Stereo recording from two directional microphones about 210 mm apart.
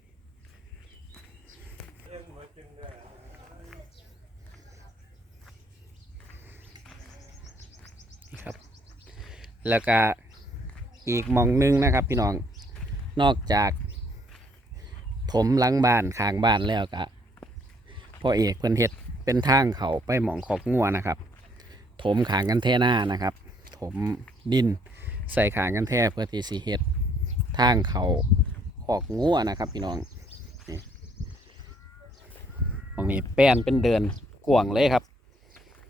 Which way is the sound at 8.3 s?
5° right (ahead or behind).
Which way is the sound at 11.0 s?
15° right (ahead or behind).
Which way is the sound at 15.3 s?
20° right (ahead or behind).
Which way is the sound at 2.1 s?
30° right (ahead or behind).